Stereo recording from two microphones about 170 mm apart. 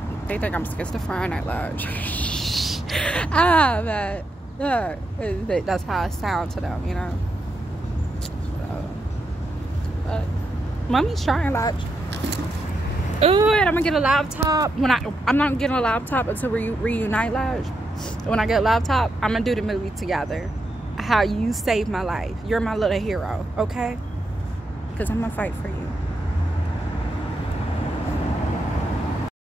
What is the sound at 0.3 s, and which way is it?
Speech, 10° left (ahead or behind).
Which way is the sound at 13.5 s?
5° left (ahead or behind).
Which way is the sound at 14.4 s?
20° right (ahead or behind).